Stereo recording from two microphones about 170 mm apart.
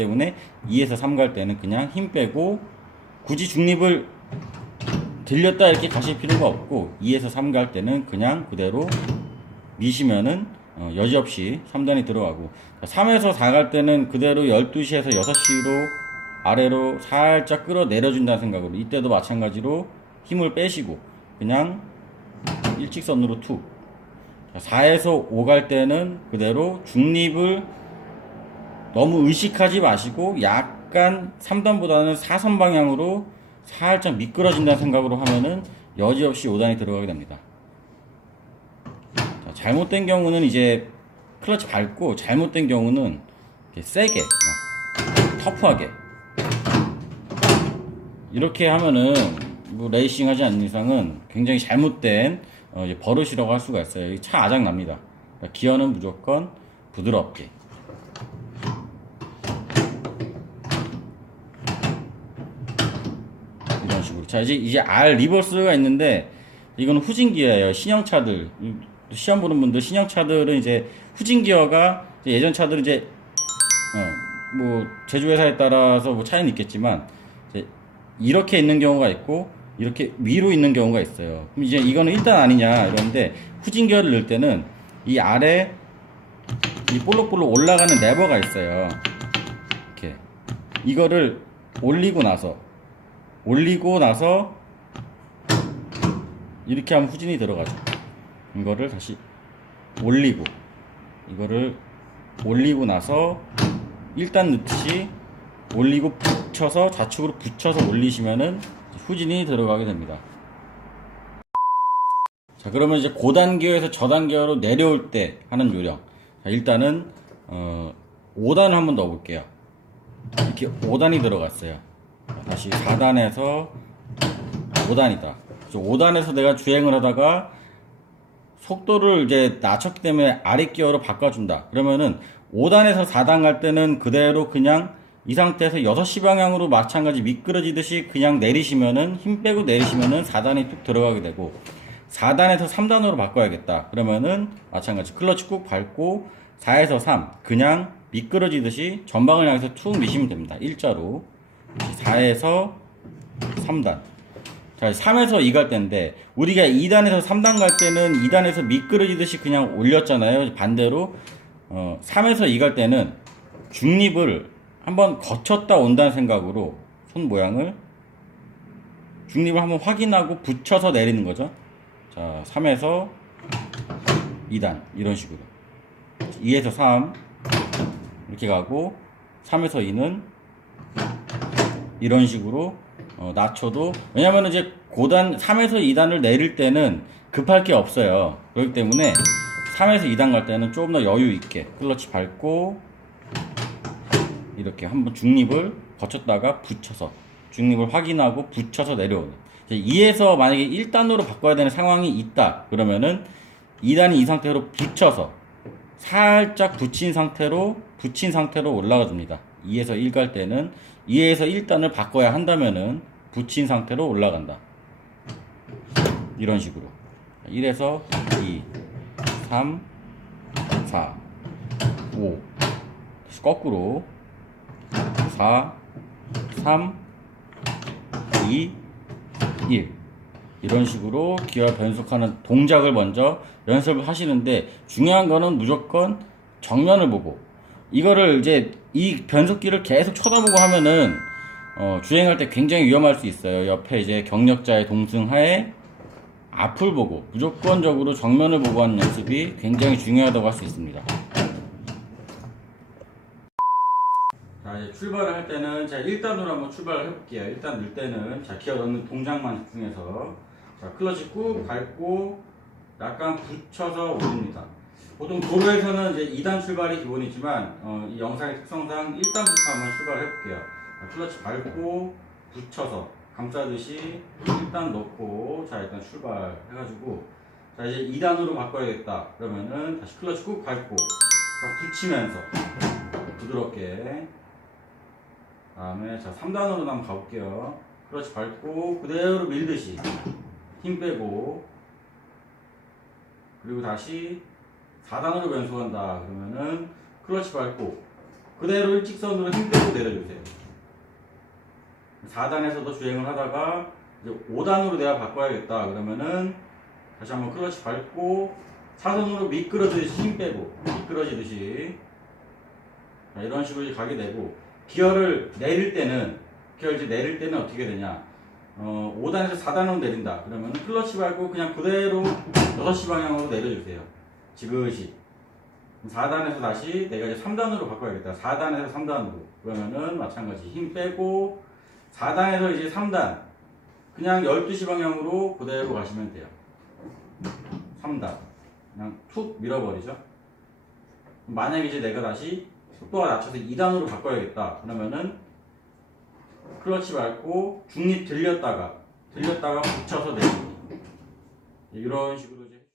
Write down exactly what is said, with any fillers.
때문에 이에서 삼 갈 때는 그냥 힘 빼고 굳이 중립을 들렸다 이렇게 가실 필요가 없고 이에서 삼 갈 때는 그냥 그대로 미시면은 어, 여지없이 삼 단이 들어가고 삼에서 사 갈 때는 그대로 열두 시에서 여섯 시로 아래로 살짝 끌어내려준다는 생각으로 이때도 마찬가지로 힘을 빼시고 그냥 일직선으로 툭 사에서 오 갈 때는 그대로 중립을 너무 의식하지 마시고 약간 삼 단보다는 사선 방향으로 살짝 미끄러진다는 생각으로 하면은 여지없이 오 단이 들어가게 됩니다. 자, 잘못된 경우는 이제 클러치 밟고 잘못된 경우는 이렇게 세게 터프하게 이렇게 하면은 뭐 레이싱 하지 않는 이상은 굉장히 잘못된 어 이제 버릇이라고 할 수가 있어요. 차 아작 납니다. 그러니까 기어는 무조건 부드럽게. 이런 식으로. 자, 이제, 이제 R 리버스가 있는데, 이거는 후진기어예요. 신형차들. 시험 보는 분들, 신형차들은 이제 후진기어가 이제 예전 차들은 이제, 어, 뭐, 제조회사에 따라서 뭐 차이는 있겠지만, 이제 이렇게 있는 경우가 있고, 이렇게 위로 있는 경우가 있어요. 그럼 이제 이거는 일 단 아니냐 이러는데 후진기어를 넣을 때는 이 아래 이 볼록볼록 올라가는 레버가 있어요. 이렇게 이거를 올리고 나서 올리고 나서 이렇게 하면 후진이 들어가죠. 이거를 다시 올리고 이거를 올리고 나서 일 단 넣듯이 올리고 붙여서 좌측으로 붙여서 올리시면은 후진이 들어가게 됩니다. 자, 그러면 이제 고단기어에서 저단기어로 내려올 때 하는 요령. 자, 일단은 어, 오 단을 한번 넣어 볼게요. 이렇게 오 단이 들어갔어요. 다시 사 단에서 오 단이다. 오 단에서 내가 주행을 하다가 속도를 이제 낮췄기 때문에 아래 기어로 바꿔준다. 그러면은 오 단에서 사 단 갈 때는 그대로 그냥 이 상태에서 여섯 시 방향으로 마찬가지 미끄러지듯이 그냥 내리시면은 힘 빼고 내리시면은 사 단이 뚝 들어가게 되고 사 단에서 삼 단으로 바꿔야겠다. 그러면은 마찬가지 클러치 꾹 밟고 사에서 삼 그냥 미끄러지듯이 전방을 향해서 툭 미시면 됩니다. 일자로 사에서 삼 단. 자, 삼에서 이 갈 때인데 우리가 이 단에서 삼 단 갈 때는 이 단에서 미끄러지듯이 그냥 올렸잖아요. 반대로 어, 삼에서 이 갈 때는 중립을 한번 거쳤다 온다는 생각으로 손 모양을 중립을 한번 확인하고 붙여서 내리는 거죠. 자, 삼에서 이 단 이런 식으로 이에서 삼 이렇게 가고 삼에서 이는 이런 식으로 어, 낮춰도, 왜냐면 이제 고단 삼에서 이 단을 내릴 때는 급할 게 없어요. 그렇기 때문에 삼에서 이 단 갈 때는 조금 더 여유 있게 클러치 밟고 이렇게 한번 중립을 거쳤다가 붙여서 중립을 확인하고 붙여서 내려오는, 이에서 만약에 일 단으로 바꿔야 되는 상황이 있다 그러면은 이 단이 이 상태로 붙여서 살짝 붙인 상태로 붙인 상태로 올라가 줍니다. 이에서 일 갈 때는 이에서 일 단을 바꿔야 한다면은 붙인 상태로 올라간다. 이런 식으로 일에서 이, 삼, 사, 오, 거꾸로 사, 삼, 이, 일 이런 식으로 기어 변속하는 동작을 먼저 연습을 하시는데, 중요한 거는 무조건 정면을 보고, 이거를 이제 이 변속기를 계속 쳐다보고 하면은 어, 주행할 때 굉장히 위험할 수 있어요. 옆에 이제 경력자의 동승하에 앞을 보고 무조건적으로 정면을 보고 하는 연습이 굉장히 중요하다고 할 수 있습니다. 자, 이제 출발을 할 때는 자 일 단으로 한번 출발을 해볼게요. 일 단 넣을 때는 자 기어 넣는 동작만 집중해서 자 클러치 꾹 밟고 약간 붙여서 올립니다. 보통 도로에서는 이제 이 단 출발이 기본이지만 어, 이 영상의 특성상 일 단부터 한번 출발을 해볼게요. 자, 클러치 밟고 붙여서 감싸듯이 일 단 넣고 자 일단 출발 해가지고 자 이제 이 단으로 바꿔야겠다 그러면은 다시 클러치 꾹 밟고 붙이면서 부드럽게, 다음에 자 삼 단으로 한번 가볼게요. 클러치 밟고 그대로 밀듯이 힘 빼고, 그리고 다시 사 단으로 변속한다 그러면은 클러치 밟고 그대로 일직선으로 힘 빼고 내려주세요. 사 단에서도 주행을 하다가 이제 오 단으로 내가 바꿔야겠다 그러면은 다시 한번 클러치 밟고 사선으로 미끄러지듯이 힘 빼고 미끄러지듯이 이런 식으로 가게 되고, 기어를 내릴 때는 기어를 이제 내릴 때는 어떻게 되냐, 어, 오 단에서 사 단으로 내린다 그러면은 클러치 밟고 그냥 그대로 여섯 시 방향으로 내려주세요. 지그시. 사 단에서 다시 내가 이제 삼 단으로 바꿔야겠다. 사 단에서 삼 단으로 그러면은 마찬가지 힘 빼고 사 단에서 이제 삼 단 그냥 열두 시 방향으로 그대로 가시면 돼요. 삼 단 그냥 툭 밀어버리죠. 만약에 이제 내가 다시 속도가 낮춰서 이 단으로 바꿔야겠다 그러면은 클러치 밟고 중립 들렸다가 들렸다가 붙여서 내리기, 이런 식으로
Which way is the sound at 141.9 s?
45° right (ahead or behind).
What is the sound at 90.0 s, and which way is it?
Speech, 55° right (ahead or behind).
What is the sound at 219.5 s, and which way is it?
Speech, 45° right (ahead or behind).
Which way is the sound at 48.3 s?
45° right (ahead or behind).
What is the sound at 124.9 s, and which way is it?
A man's voice, 45° right (ahead or behind).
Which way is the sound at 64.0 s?
45° right (ahead or behind).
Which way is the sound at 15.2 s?
Centre (ahead or behind).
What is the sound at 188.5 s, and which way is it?
Speech, 40° right (ahead or behind).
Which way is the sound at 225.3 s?
50° right (ahead or behind).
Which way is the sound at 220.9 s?
45° right (ahead or behind).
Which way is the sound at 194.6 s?
45° right (ahead or behind).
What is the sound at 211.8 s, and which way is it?
Speech, 45° right (ahead or behind).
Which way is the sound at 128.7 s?
40° right (ahead or behind).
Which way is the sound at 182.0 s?
45° right (ahead or behind).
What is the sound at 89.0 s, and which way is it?
Music, centre (ahead or behind).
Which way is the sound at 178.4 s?
45° right (ahead or behind).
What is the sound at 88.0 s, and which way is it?
Speech, 55° right (ahead or behind).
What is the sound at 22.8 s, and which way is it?
Speech, 45° right (ahead or behind).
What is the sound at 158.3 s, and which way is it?
A man's voice, 45° right (ahead or behind).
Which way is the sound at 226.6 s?
45° right (ahead or behind).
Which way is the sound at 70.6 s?
45° right (ahead or behind).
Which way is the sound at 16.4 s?
45° right (ahead or behind).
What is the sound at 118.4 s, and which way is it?
A man's voice, 40° right (ahead or behind).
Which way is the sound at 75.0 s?
45° right (ahead or behind).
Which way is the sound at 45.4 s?
45° right (ahead or behind).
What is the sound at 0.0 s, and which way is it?
Speech, 45° right (ahead or behind).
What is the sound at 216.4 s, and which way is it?
Speech, 45° right (ahead or behind).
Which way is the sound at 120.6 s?
40° right (ahead or behind).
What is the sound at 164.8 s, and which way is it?
A man's voice, 40° right (ahead or behind).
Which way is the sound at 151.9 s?
45° right (ahead or behind).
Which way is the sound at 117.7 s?
40° right (ahead or behind).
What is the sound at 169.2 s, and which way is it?
A man's voice, 45° right (ahead or behind).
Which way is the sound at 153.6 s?
45° right (ahead or behind).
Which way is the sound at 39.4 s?
45° right (ahead or behind).